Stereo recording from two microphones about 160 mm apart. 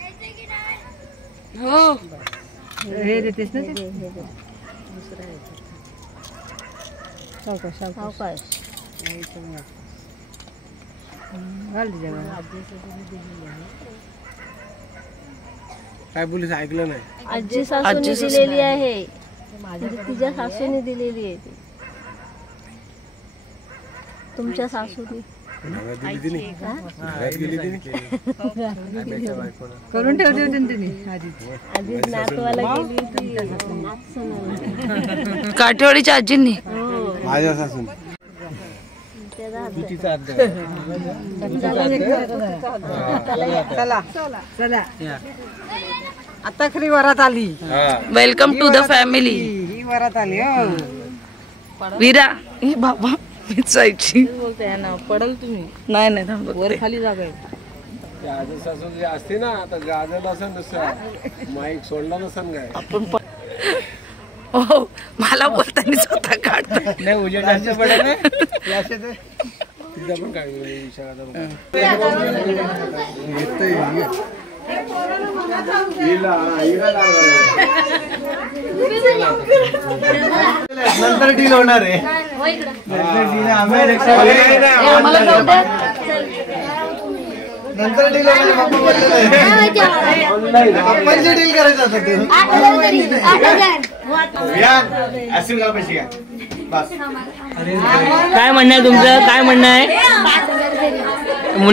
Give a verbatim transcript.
हो हे देतेस ना ते दुसरा आहे सावकाश सावकाश घाल दे काय बोलीस ऐकलं नाही आजी सासूने दिलेली आहे तिच्या सासूने दिलेली आहे ती तुमच्या सासूने करून ठेवली होती तिने आधीच नातवाला गेली काठेवाडीच्या आजींनी माझ्या सासूने आता खरी वरात आली वेलकम टू द फॅमिली ही वरात आली हो वीरा हे बाबा जायची बोलते ना पडल तुम्ही नाही नाही थांब वर खाली जागा आहे आजी सासून जे असते ना आता गाजर असं नसतं माईक सोडला नसन काय आपण ओ मला बोलताना स्वतः काढतो नाही उजेड जास्त पडत नाही याचे ते तिथं पण काय विचारायचं येतोय इला इला नंतर डील होणार आहे नंतर डील ऑनलाईन डील करायचं होतं काय म्हणणं आहे तुमचं काय म्हणणं आहे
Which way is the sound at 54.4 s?
60° right (ahead or behind).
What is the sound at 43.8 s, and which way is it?
Speech, 20° right (ahead or behind).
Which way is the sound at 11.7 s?
55° right (ahead or behind).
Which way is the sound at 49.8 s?
55° left (ahead or behind).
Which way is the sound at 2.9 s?
55° right (ahead or behind).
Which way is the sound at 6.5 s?
20° left (ahead or behind).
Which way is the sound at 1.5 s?
75° left (ahead or behind).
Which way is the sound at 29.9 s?
75° right (ahead or behind).